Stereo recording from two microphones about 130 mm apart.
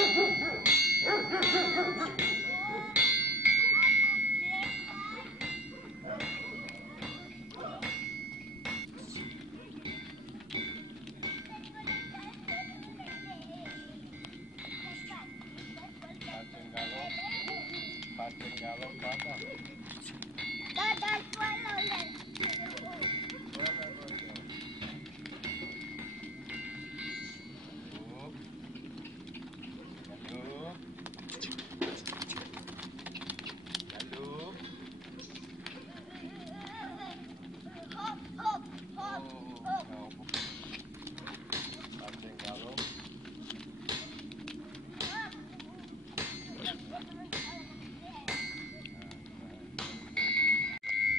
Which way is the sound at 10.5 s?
40° right (ahead or behind).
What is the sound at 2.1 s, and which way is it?
Tubular bells, 5° right (ahead or behind).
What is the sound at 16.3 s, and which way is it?
Music, 5° left (ahead or behind).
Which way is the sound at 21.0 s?
10° right (ahead or behind).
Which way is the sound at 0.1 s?
5° right (ahead or behind).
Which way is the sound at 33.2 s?
Centre (ahead or behind).